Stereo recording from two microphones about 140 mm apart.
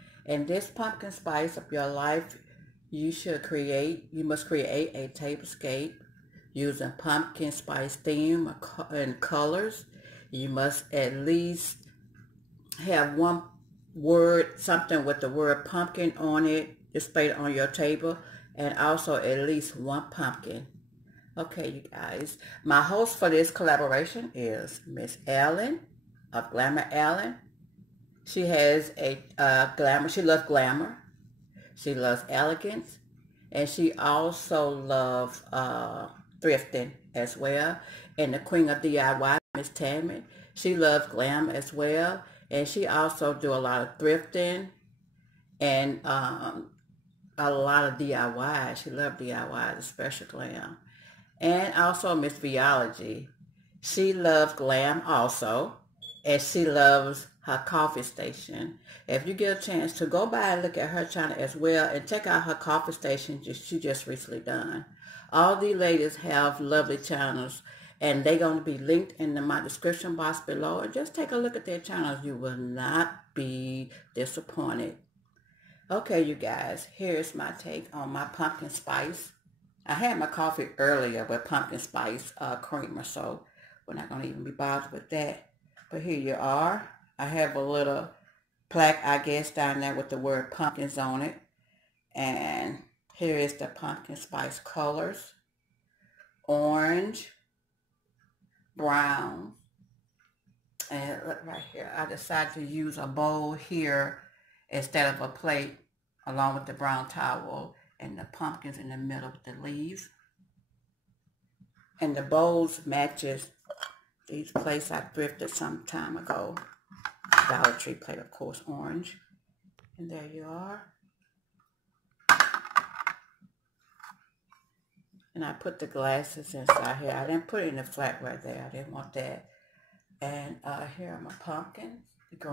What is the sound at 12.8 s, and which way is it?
Speech, 45° left (ahead or behind).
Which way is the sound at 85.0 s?
40° left (ahead or behind).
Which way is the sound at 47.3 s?
40° left (ahead or behind).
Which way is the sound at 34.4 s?
20° left (ahead or behind).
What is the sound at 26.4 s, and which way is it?
Speech, 35° left (ahead or behind).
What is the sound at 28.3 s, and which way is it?
A woman's voice, 30° left (ahead or behind).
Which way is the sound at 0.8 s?
30° left (ahead or behind).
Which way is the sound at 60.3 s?
20° left (ahead or behind).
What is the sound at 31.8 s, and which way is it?
Speech, 35° left (ahead or behind).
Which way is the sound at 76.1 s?
35° left (ahead or behind).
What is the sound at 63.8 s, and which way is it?
Speech, 35° left (ahead or behind).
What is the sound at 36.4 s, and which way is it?
Speech, 20° left (ahead or behind).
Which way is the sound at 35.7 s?
Centre (ahead or behind).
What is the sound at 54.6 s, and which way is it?
Speech, 35° left (ahead or behind).